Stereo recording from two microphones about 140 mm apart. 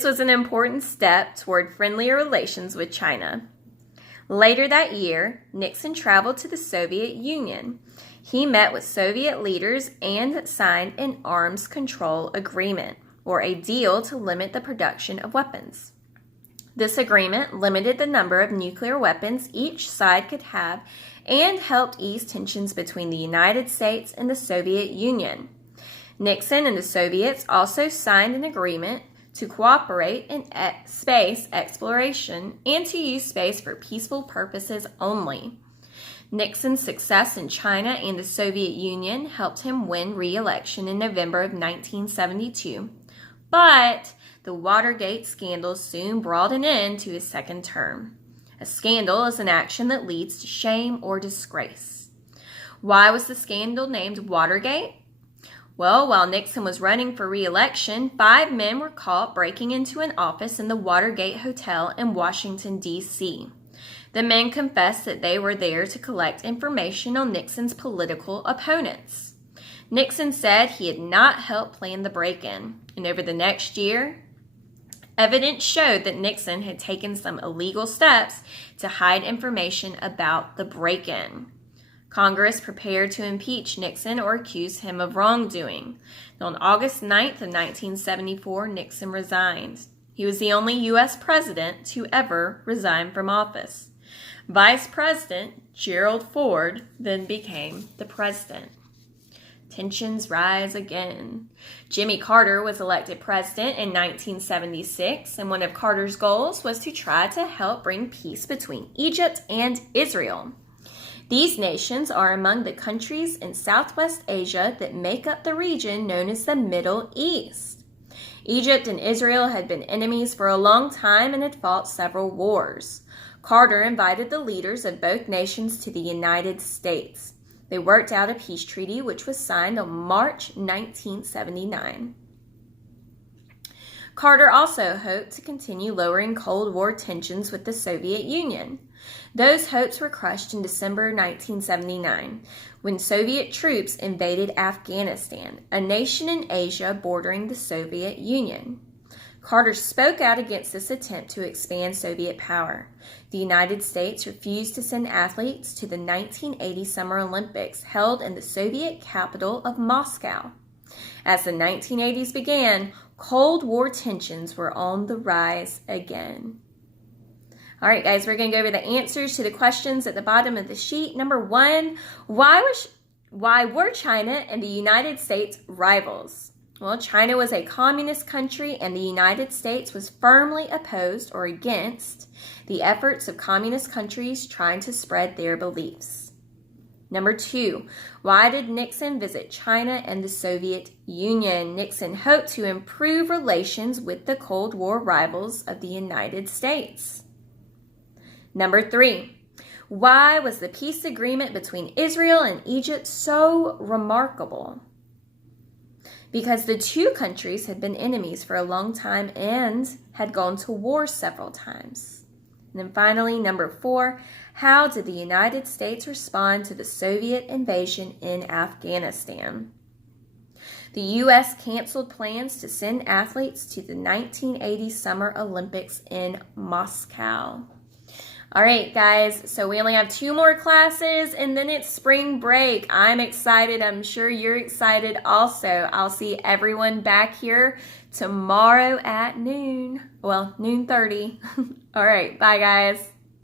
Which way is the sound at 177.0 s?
20° right (ahead or behind).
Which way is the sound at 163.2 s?
35° right (ahead or behind).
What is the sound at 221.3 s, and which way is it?
A woman's voice, 25° right (ahead or behind).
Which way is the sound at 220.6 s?
25° right (ahead or behind).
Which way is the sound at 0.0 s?
20° right (ahead or behind).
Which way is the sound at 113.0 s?
25° right (ahead or behind).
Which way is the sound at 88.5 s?
10° right (ahead or behind).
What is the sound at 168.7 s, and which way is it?
A woman's voice, 15° right (ahead or behind).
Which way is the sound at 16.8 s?
20° right (ahead or behind).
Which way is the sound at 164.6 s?
30° right (ahead or behind).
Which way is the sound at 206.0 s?
25° right (ahead or behind).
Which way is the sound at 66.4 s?
10° right (ahead or behind).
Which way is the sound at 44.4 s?
10° right (ahead or behind).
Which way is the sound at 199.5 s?
20° right (ahead or behind).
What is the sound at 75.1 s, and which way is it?
A woman's voice, 5° right (ahead or behind).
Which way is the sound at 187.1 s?
30° right (ahead or behind).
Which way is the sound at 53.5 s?
10° right (ahead or behind).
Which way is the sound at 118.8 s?
25° right (ahead or behind).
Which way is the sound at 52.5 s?
5° right (ahead or behind).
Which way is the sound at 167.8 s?
25° right (ahead or behind).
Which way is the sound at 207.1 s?
30° right (ahead or behind).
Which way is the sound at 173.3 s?
5° right (ahead or behind).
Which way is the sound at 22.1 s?
25° right (ahead or behind).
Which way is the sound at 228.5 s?
30° right (ahead or behind).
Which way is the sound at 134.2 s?
35° right (ahead or behind).